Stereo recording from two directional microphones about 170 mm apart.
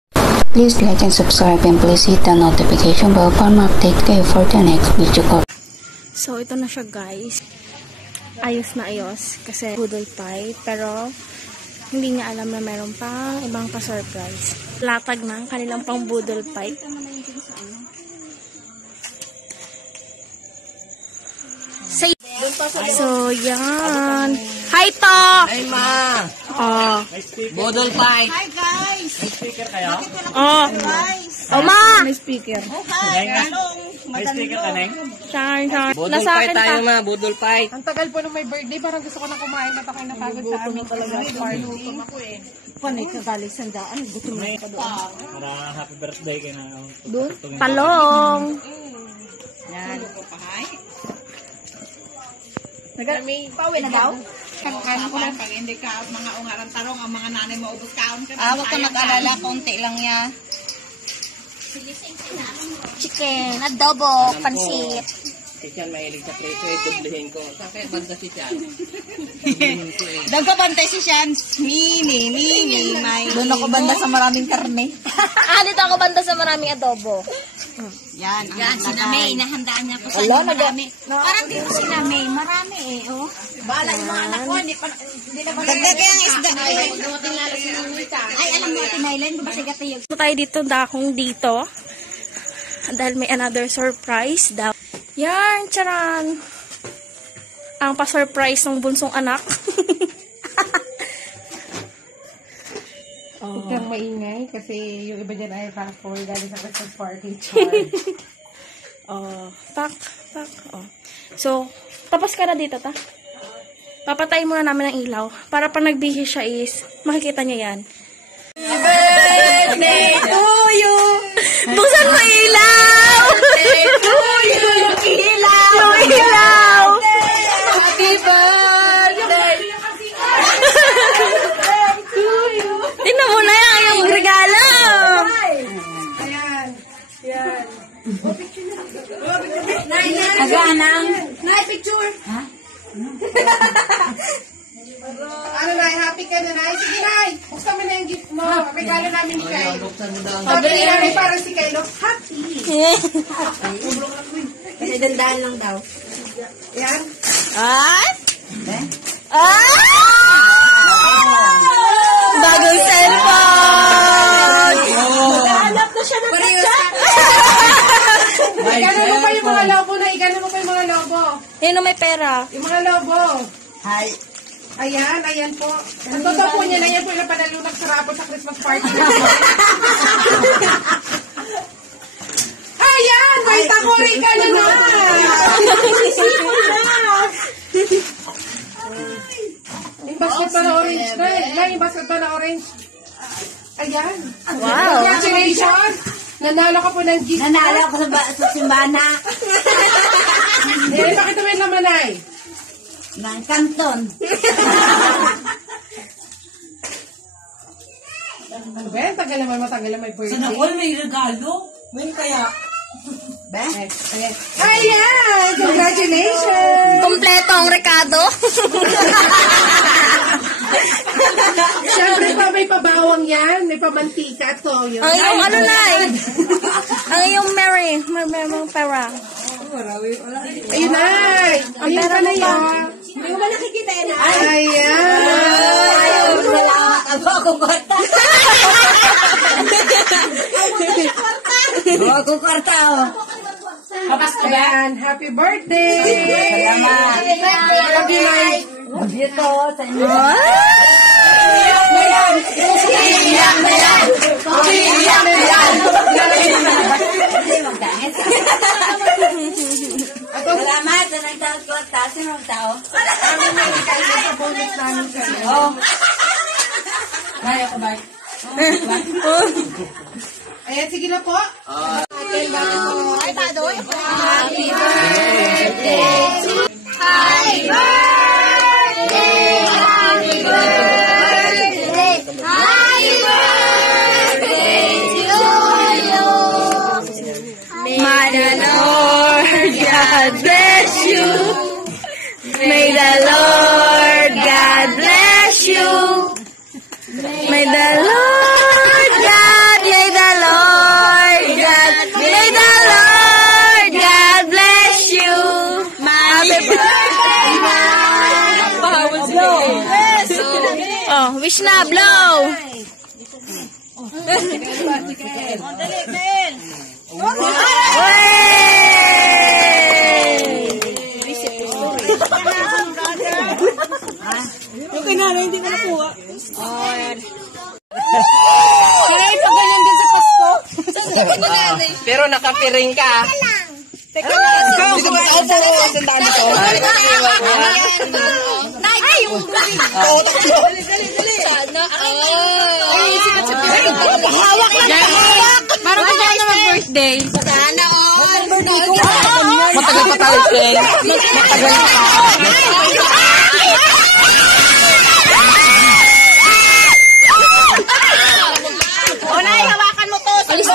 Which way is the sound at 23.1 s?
10° right (ahead or behind).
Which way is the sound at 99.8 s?
20° left (ahead or behind).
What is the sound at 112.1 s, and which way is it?
A woman's voice, 10° right (ahead or behind).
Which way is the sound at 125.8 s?
15° left (ahead or behind).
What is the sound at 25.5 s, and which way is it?
Speech, 15° left (ahead or behind).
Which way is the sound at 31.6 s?
15° left (ahead or behind).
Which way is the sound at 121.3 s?
5° left (ahead or behind).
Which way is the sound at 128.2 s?
25° right (ahead or behind).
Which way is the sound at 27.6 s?
30° left (ahead or behind).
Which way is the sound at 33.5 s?
35° left (ahead or behind).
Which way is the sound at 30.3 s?
5° left (ahead or behind).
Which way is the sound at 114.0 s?
Centre (ahead or behind).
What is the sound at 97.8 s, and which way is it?
A woman's voice, centre (ahead or behind).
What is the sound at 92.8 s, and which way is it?
A woman's voice, 5° left (ahead or behind).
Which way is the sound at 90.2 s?
10° left (ahead or behind).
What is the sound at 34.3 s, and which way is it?
Speech, 15° left (ahead or behind).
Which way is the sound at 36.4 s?
75° left (ahead or behind).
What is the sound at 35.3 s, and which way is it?
A woman's voice, 5° right (ahead or behind).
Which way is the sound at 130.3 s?
Centre (ahead or behind).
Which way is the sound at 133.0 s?
Centre (ahead or behind).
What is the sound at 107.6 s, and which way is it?
A woman's voice, 5° left (ahead or behind).